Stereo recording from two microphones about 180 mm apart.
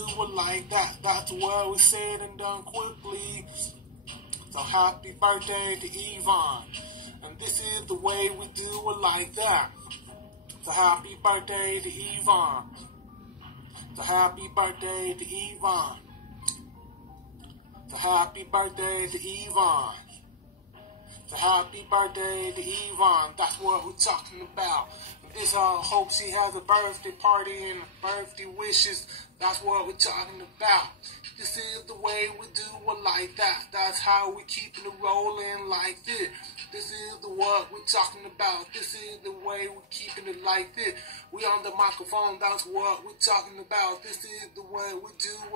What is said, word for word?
would like that. That's well said and done quickly. So happy birthday to Yvonne. And this is the way we do it like that. So happy birthday to Yvonne. So happy birthday to Yvonne. So happy birthday to Yvonne. So happy birthday to Yvonne. That's what we're talking about. This uh hope she has a birthday party and birthday wishes. That's what we're talking about. This is the way we do it like that. That's how we keeping it rolling like this. This is the what we're talking about. This is the way we're keeping it like this. We on the microphone. That's what we're talking about. This is the way we do it.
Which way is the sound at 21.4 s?
50° right (ahead or behind).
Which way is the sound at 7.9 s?
50° right (ahead or behind).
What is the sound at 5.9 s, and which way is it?
Speech, 50° right (ahead or behind).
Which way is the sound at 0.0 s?
50° right (ahead or behind).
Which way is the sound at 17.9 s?
50° right (ahead or behind).